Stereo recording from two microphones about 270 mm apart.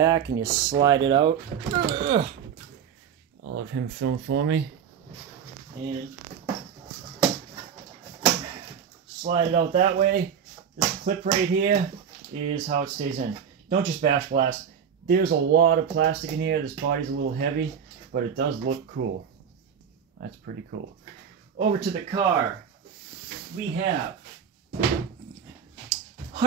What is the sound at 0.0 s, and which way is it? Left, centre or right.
Speech, centre.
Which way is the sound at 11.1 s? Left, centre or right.
Right.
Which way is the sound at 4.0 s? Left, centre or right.
Right.